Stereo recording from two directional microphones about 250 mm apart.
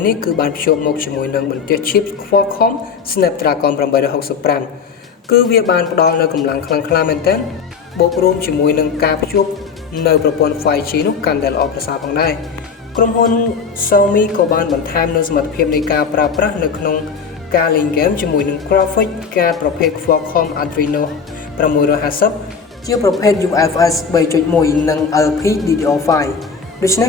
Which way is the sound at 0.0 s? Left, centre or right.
Left.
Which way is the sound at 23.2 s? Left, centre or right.
Centre.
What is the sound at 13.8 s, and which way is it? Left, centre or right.
A woman's voice, left.